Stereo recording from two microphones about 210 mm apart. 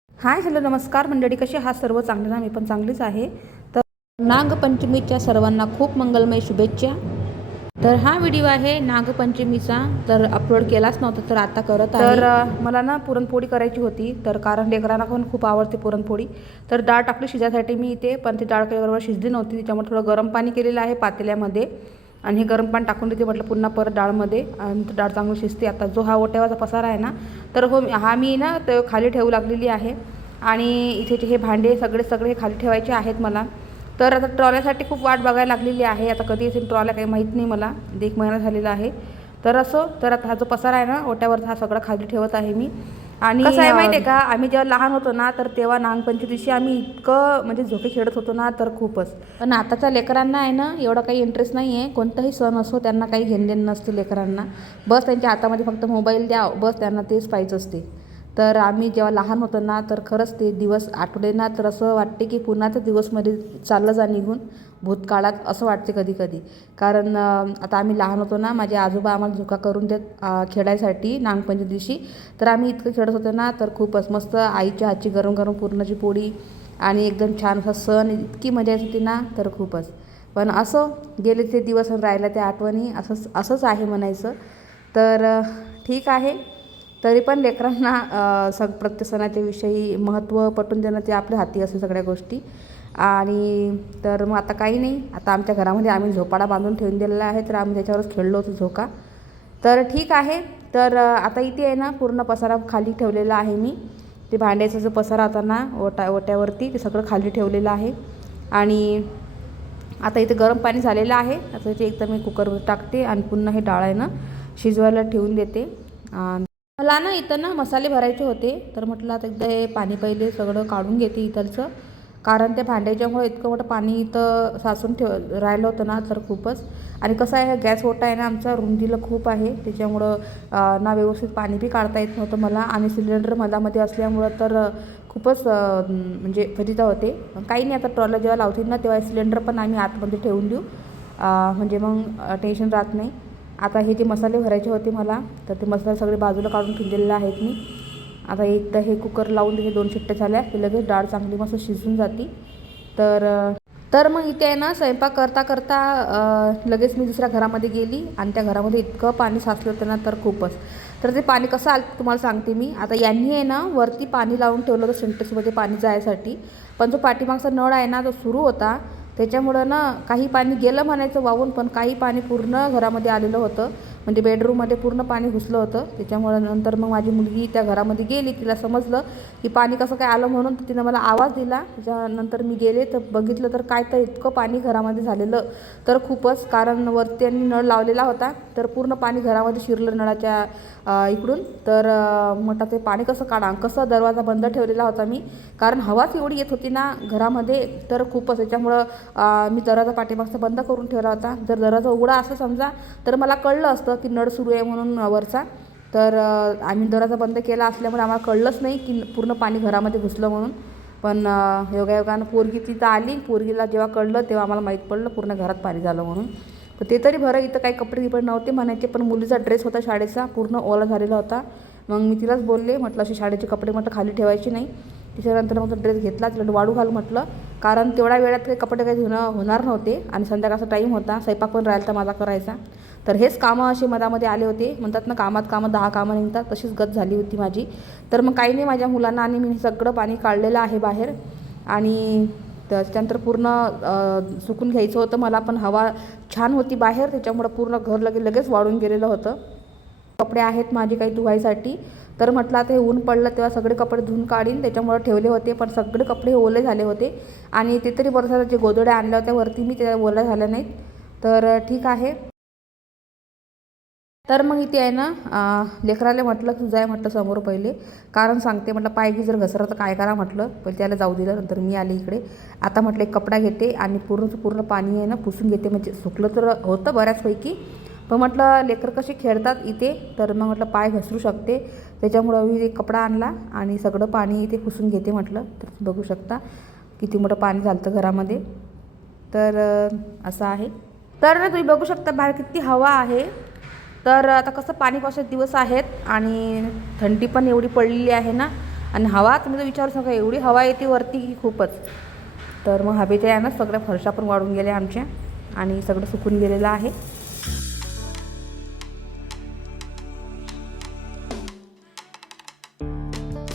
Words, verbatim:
Hi hello नमस्कार मंडळी, कसे हा सर्व चांगले ना? मी पण चांगलीच आहे। तर नागपंचमीच्या सर्वांना खूप मंगलमय शुभेच्छा। तर हा व्हिडिओ आहे नागपंचमीचा, तर अपलोड केलाच नव्हता तर आता करत आहे। तर मला ना पुरणपोळी करायची होती, तर कारण लेकरांना पण खूप आवडते पुरणपोळी। तर डाळ टाकली शिजायसाठी मी इथे, पण ती डाळ काही बरोबर शिजली नव्हती, त्याच्यामुळे थोडं गरम पाणी केलेलं आहे पातेल्यामध्ये आणि हे गरम पाणी टाकून देते म्हटलं पुन्हा परत डाळमध्ये, आणि डाळ चांगली शिजते। आता जो हा ओट्यावाचा पसारा आहे ना, तर हो हा मी ना तो खाली ठेवू लागलेली आहे आणि इथे हे भांडे सगळे सगळे खाली ठेवायचे आहेत मला। तर आता ट्रॉल्यासाठी खूप वाट बघायला लागलेली आहे, आता कधी येतील ट्रॉल्या काही माहीत नाही मला, एक महिना झालेला आहे। तर असं तर आता हा जो पसारा आहे ना ओट्यावर हा सगळा खाली ठेवत आहे मी। आणि कसं आहे माहिती आहे का, आम्ही जेव्हा लहान होतो ना तर तेव्हा नागपंचमी दिवशी आम्ही इतकं म्हणजे झोके खेळत होतो ना, तर खूपच। पण आताच्या लेकरांना आहे ना एवढा काही इंटरेस्ट नाही आहे, कोणताही सण असो त्यांना काही घेणदेण नसते लेकरांना, बस त्यांच्या हातामध्ये फक्त मोबाईल द्या, बस त्यांना तेच पाहिजे असते। तर आम्ही जेव्हा लहान होतो ना तर खरंच ते दिवस आठवले ना तर असं वाटते की पुन्हा त्या दिवसमध्ये चाललं जा निघून भूतकाळात, असं वाटते कधी कधी। कारण आता आम्ही लहान होतो ना, माझे आजोबा आम्हाला झोका करून देत खेळायसाठी नागपंचमी दिवशी, तर आम्ही इतकं खेळत होतो ना तर खूपच मस्त। आईच्या हातची गरम गरम पुरणाची पोळी आणि एकदम छान असा सण, इतकी मजा येत होती ना तर खूपच। पण असं गेले ते दिवस राहिला त्या आठवणी, असंच असंच आहे म्हणायचं। तर ठीक आहे, तरी पण लेकरांना सग प्रत्येक सणाच्या विषयी महत्त्व पटवून देणं ते आपल्या हाती असते सगळ्या गोष्टी। आणि तर मग आता काही नाही, आता आमच्या घरामध्ये आम्ही झोपाळा बांधून ठेवून दिलेला आहे, तर आम्ही त्याच्यावरच खेळलो होतो झोका। तर ठीक आहे, तर आता इथे आहे ना पूर्ण पसारा खाली ठेवलेला आहे मी, ते भांड्याचा जो पसारा होता ना ओटा ओट्यावरती ते सगळं खाली ठेवलेलं आहे। आणि आता इथे गरम पाणी झालेलं आहे, आता इथे एकदम मी कुकरवर टाकते आणि पुन्हा हे डाळ आहे ना शिजवायला ठेवून देते। मला ना इथं ना मसाले भरायचे होते, तर म्हटलं आता एकदा हे पाणी पहिले सगळं काढून घेते इथलचं, कारण त्या भांड्याच्यामुळे इतकं मोठं पाणी इथं साचून ठेव राहिलं होतं ना तर खूपच। आणि कसं आहे गॅस ओटा आहे ना आमचा रुंदीला खूप आहे, त्याच्यामुळं ना व्यवस्थित पाणी बी काढता येत नव्हतं मला, आणि सिलेंडर मधामध्ये असल्यामुळं तर खूपच म्हणजे फजिता होते। काही नाही, आता ट्रॉला जेव्हा लावतील ना तेव्हा सिलेंडर पण आम्ही आतमध्ये ठेवून देऊ, म्हणजे मग टेन्शन राहत नाही। आता हे जे मसाले भरायचे होते मला, तर ते मसाले सगळे बाजूला काढून ठेवलेले आहेत मी। आता एकदा हे कुकर लावून हे दोन शिट्ट्या झाल्या की लगेच डाळ चांगली मस्त शिजून जाते। तर तर मग इथे आहे ना स्वयंपाक करता करता लगेच मी दुसऱ्या घरामध्ये गेली, आणि त्या घरामध्ये इतकं पाणी साचलं होतं ना तर खूपच। तर ते पाणी कसं आलं तुम्हाला सांगते मी। आता यांनी आहे ना वरती पाणी लावून ठेवलं होतं सिंटेक्समध्ये पाणी जायसाठी, पण जो पाठीमागचा नळ आहे ना तो सुरू होता, त्याच्यामुळं ना काही पाणी गेलं म्हणायचं वाहून, पण काही पाणी पूर्ण घरामध्ये आलेलं होतं, म्हणजे बेडरूममध्ये पूर्ण पाणी घुसलं होतं. त्याच्यामुळं नंतर मग माझी मुलगी त्या घरामध्ये गेली, तिला समजलं की पाणी कसं काय आलं म्हणून, तर तिनं मला आवाज दिला. त्याच्यानंतर मी गेले तर बघितलं तर काय तर इतकं पाणी घरामध्ये झालेलं तर खूपच, कारण वरती त्यांनी नळ लावलेला होता तर पूर्ण पाणी घरामध्ये शिरलं नळाच्या इकडून. तर म्हटलं ते पाणी कसं काढा, कसं दरवाजा बंद ठेवलेला होता मी, कारण हवाच एवढी येत होती ना घरामध्ये तर खूपच. त्याच्यामुळं मी दरवाजा पाठीमागचा बंद करून ठेवला होता. जर दरवाजा उघडा असं समजा तर मला कळलं असतं की नळ सुरू आहे म्हणून वरचा, तर आम्ही दरवाजा बंद केला असल्यामुळे आम्हाला कळलंच नाही की पूर्ण पाणी घरामध्ये घुसलं म्हणून. पण योगायोगानं पोरगी तिथं आली, पोरगीला जेव्हा कळलं तेव्हा आम्हाला माहीत पडलं पूर्ण घरात पाणी झालं म्हणून. तर ते तरी बरं, इथं काही कपडे गिपडे नव्हते म्हणायचे, पण मुलीचा ड्रेस होता शाळेचा पूर्ण ओला झालेला होता. मग मी तिलाच बोलले, म्हटलं असे शाळेचे कपडे म्हटलं खाली ठेवायचे नाही. त्याच्यानंतर मग तो ड्रेस घेतला, तिला वाळू घाल म्हटलं, कारण तेवढ्या वेळात काही कपडे काही धुणं होणार नव्हते आणि संध्याकाळचा टाईम होता, स्वयंपाक पण राहिला तर माझा करायचा. तर हेच कामं असे मधामध्ये आले होते, म्हणतात ना कामात कामं दहा कामं निघतात, तशीच गत झाली होती माझी. तर मग काही नाही, माझ्या मुलांना आणि मी सगळं पाणी काढलेलं आहे बाहेर आणि त्याच्यानंतर पूर्ण सुकून घ्यायचं होतं मला, पण हवा छान होती बाहेर, त्याच्यामुळं पूर्ण घर लगे लगेच वाळून गेलेलं होतं. कपडे आहेत माझे काही धुवायसाठी, तर म्हटलं आता हे ऊन पडलं तेव्हा सगळे कपडे धुवून काढीन, त्याच्यामुळं ठेवले होते, पण सगळे कपडे ओले झाले होते. आणि ते तरी बरं झालं, जे गोधड्या आणल्या होत्या वरती मी त्या ओल्या झाल्या नाहीत, तर ठीक आहे. तर मग इथे आहे ना लेकराला म्हटलं तू जाय म्हटलं समोर पहिले, कारण सांगते म्हटलं पाय की जर घसरा तर काय करा म्हटलं. पहिले त्याला जाऊ दिलं, नंतर मी आले इकडे. आता म्हटलं एक कपडा घेते आणि पूर्णचं पूर्ण पाणी आहे ना पुसून घेते, म्हणजे सुकलं तर होतं बऱ्याचपैकी, पण म्हटलं लेकर कसे खेळतात इथे, तर मग म्हटलं पाय घसरू शकते, त्याच्यामुळं मी एक कपडा आणला आणि सगळं पाणी इथे पुसून घेते म्हटलं. तर बघू शकता किती मोठं पाणी झालं घरामध्ये, तर असं आहे. तर तुम्ही बघू शकता बाहेर किती हवा आहे. तर आता कसं पाणी पावसाचे दिवस आहेत आणि थंडी पण एवढी पडलेली आहे ना, आणि हवा तुम्ही तर विचारू शकता एवढी हवा येते वरती की खूपच. तर मग हवेच्या आहे ना सगळ्या फरशा पण वाढून गेल्या आमच्या आणि सगळं सुकून गेलेलं आहे.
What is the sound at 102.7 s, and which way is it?
A woman's voice, 5° right (ahead or behind).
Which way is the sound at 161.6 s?
15° right (ahead or behind).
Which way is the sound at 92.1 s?
5° right (ahead or behind).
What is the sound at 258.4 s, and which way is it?
A woman's voice, 10° right (ahead or behind).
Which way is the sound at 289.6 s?
10° right (ahead or behind).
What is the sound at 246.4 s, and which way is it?
A man's voice, 5° right (ahead or behind).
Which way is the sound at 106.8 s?
10° left (ahead or behind).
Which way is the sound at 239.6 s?
10° left (ahead or behind).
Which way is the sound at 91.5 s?
10° left (ahead or behind).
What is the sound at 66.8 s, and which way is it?
A woman's voice, 20° right (ahead or behind).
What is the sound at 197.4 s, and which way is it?
Speech, 10° right (ahead or behind).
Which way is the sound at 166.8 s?
15° right (ahead or behind).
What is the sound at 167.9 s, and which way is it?
A woman's voice, 5° left (ahead or behind).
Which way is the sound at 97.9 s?
10° right (ahead or behind).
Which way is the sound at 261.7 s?
15° right (ahead or behind).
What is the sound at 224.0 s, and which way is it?
Speech, 10° right (ahead or behind).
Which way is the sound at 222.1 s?
5° left (ahead or behind).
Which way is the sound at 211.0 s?
10° right (ahead or behind).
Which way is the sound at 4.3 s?
20° right (ahead or behind).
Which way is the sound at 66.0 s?
5° left (ahead or behind).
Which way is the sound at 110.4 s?
Centre (ahead or behind).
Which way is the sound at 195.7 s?
10° right (ahead or behind).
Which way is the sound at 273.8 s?
10° right (ahead or behind).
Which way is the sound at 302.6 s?
10° right (ahead or behind).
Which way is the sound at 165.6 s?
75° right (ahead or behind).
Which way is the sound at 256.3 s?
10° left (ahead or behind).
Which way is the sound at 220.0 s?
10° left (ahead or behind).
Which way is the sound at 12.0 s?
5° right (ahead or behind).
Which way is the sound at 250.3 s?
10° right (ahead or behind).